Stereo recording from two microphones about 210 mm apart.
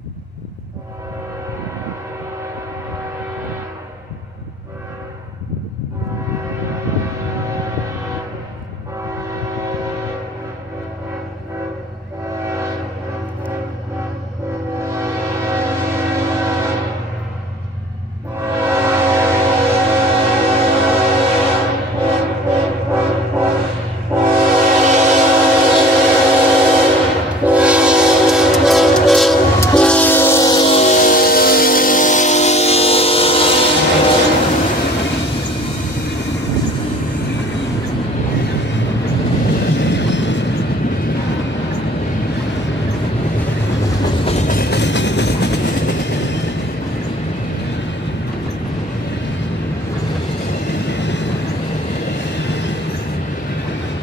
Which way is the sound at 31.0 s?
45° left (ahead or behind).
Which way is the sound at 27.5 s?
5° right (ahead or behind).